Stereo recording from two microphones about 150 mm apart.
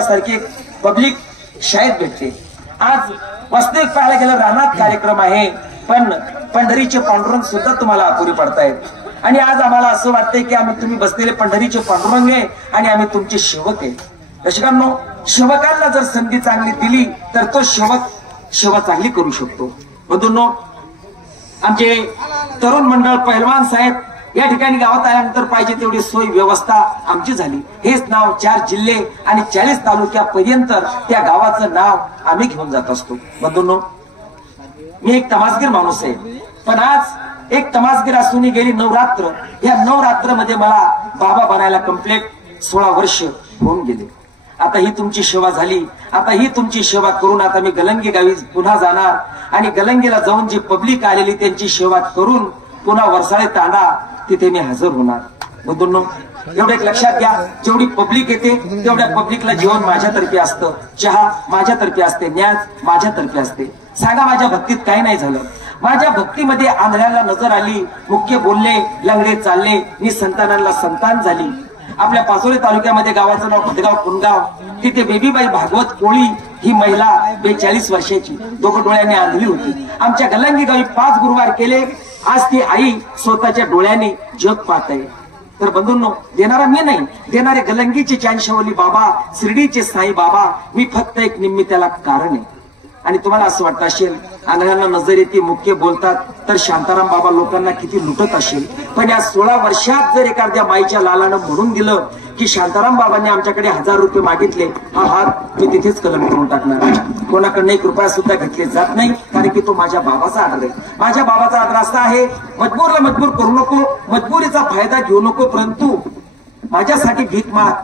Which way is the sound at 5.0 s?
35° right (ahead or behind).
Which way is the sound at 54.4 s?
35° right (ahead or behind).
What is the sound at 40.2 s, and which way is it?
A man's voice, 30° right (ahead or behind).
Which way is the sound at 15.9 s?
25° right (ahead or behind).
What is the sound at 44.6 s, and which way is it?
A man's voice, 30° right (ahead or behind).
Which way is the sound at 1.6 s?
30° right (ahead or behind).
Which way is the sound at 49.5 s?
35° right (ahead or behind).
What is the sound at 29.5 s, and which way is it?
A man's voice, 25° right (ahead or behind).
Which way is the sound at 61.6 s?
30° right (ahead or behind).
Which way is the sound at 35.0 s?
30° right (ahead or behind).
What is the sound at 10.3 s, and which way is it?
A man's voice, 30° right (ahead or behind).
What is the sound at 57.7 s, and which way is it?
A man's voice, 25° right (ahead or behind).